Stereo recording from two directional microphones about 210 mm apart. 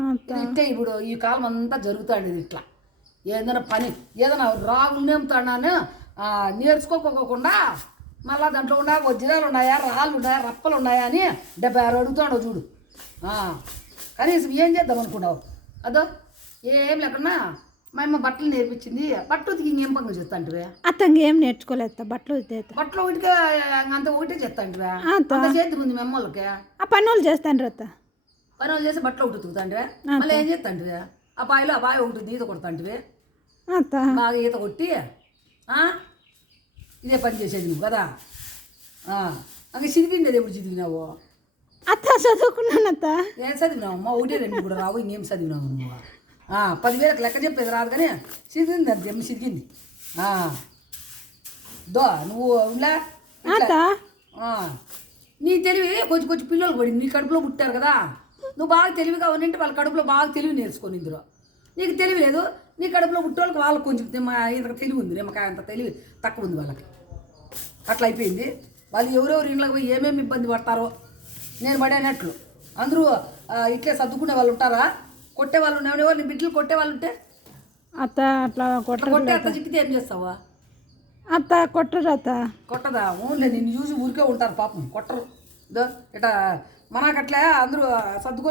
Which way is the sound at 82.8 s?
15° right (ahead or behind).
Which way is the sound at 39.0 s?
20° right (ahead or behind).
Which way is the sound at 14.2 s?
15° right (ahead or behind).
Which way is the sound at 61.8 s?
20° right (ahead or behind).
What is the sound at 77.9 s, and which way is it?
Speech, centre (ahead or behind).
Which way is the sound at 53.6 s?
Centre (ahead or behind).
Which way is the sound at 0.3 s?
15° right (ahead or behind).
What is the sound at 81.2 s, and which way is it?
Speech, 5° left (ahead or behind).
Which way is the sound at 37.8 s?
20° right (ahead or behind).